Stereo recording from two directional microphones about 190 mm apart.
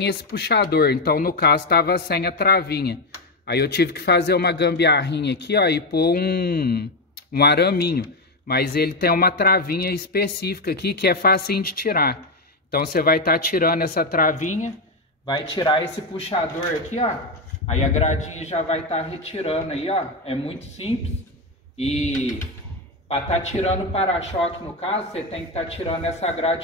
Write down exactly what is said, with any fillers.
esse puxador, então no caso tava sem a travinha. Aí eu tive que fazer uma gambiarrinha aqui, ó, e pôr um, um araminho. Mas ele tem uma travinha específica aqui que é facinho de tirar. Então você vai estar tá tirando essa travinha, vai tirar esse puxador aqui, ó. Aí a gradinha já vai estar tá retirando aí, ó. É muito simples. E para estar tá tirando o para-choque, no caso, você tem que estar tá tirando essa grade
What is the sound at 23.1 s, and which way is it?
A man's voice, 35° left (ahead or behind).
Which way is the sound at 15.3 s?
25° left (ahead or behind).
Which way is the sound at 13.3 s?
50° left (ahead or behind).